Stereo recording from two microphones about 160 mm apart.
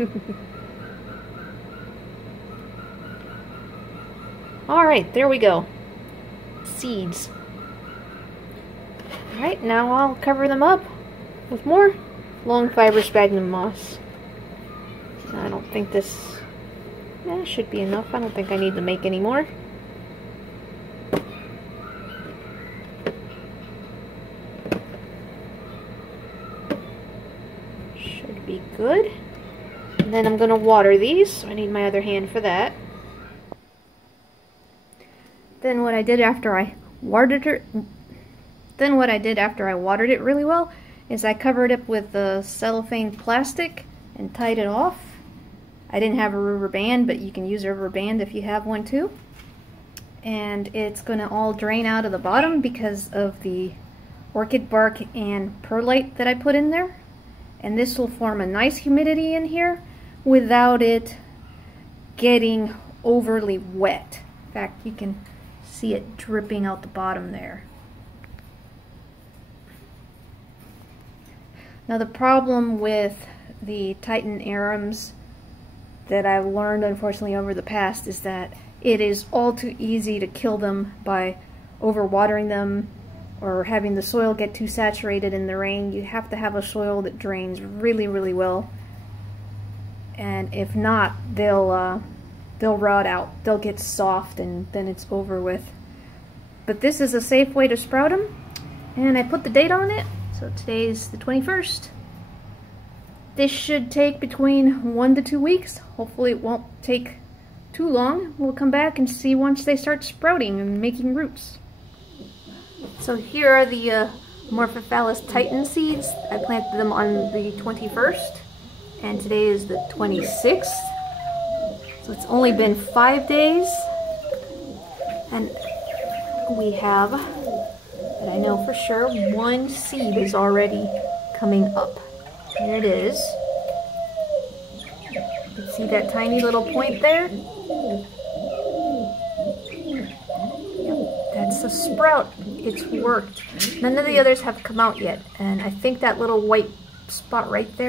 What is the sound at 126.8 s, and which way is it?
Speech, 30° left (ahead or behind).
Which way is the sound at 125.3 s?
25° left (ahead or behind).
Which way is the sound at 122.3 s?
30° left (ahead or behind).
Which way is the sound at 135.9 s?
15° left (ahead or behind).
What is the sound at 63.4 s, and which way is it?
Speech, 10° left (ahead or behind).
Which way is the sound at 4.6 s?
Centre (ahead or behind).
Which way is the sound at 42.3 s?
5° left (ahead or behind).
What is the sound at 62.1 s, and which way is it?
A woman's voice, 10° left (ahead or behind).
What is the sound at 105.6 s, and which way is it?
A woman's voice, 10° left (ahead or behind).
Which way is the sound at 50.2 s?
10° left (ahead or behind).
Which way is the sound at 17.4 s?
5° right (ahead or behind).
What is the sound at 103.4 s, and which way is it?
A woman's voice, 5° left (ahead or behind).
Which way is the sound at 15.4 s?
5° right (ahead or behind).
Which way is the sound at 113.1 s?
15° left (ahead or behind).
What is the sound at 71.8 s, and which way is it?
Speech, 5° left (ahead or behind).